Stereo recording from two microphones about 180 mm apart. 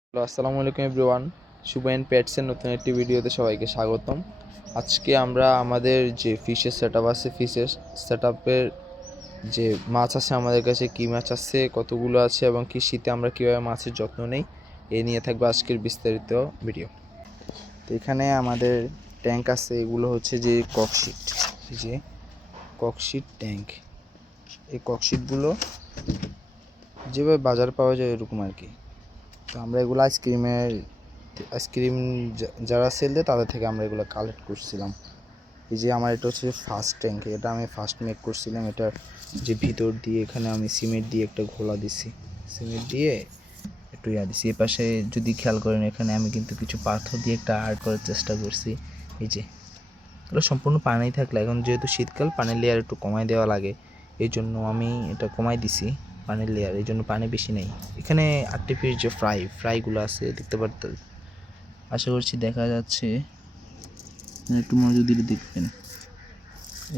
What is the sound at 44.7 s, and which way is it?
Speech, 5° right (ahead or behind).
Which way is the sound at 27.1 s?
10° right (ahead or behind).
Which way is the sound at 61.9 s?
Centre (ahead or behind).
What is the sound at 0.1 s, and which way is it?
Speech, 15° right (ahead or behind).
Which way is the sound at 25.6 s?
50° left (ahead or behind).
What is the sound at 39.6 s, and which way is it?
Speech, 5° right (ahead or behind).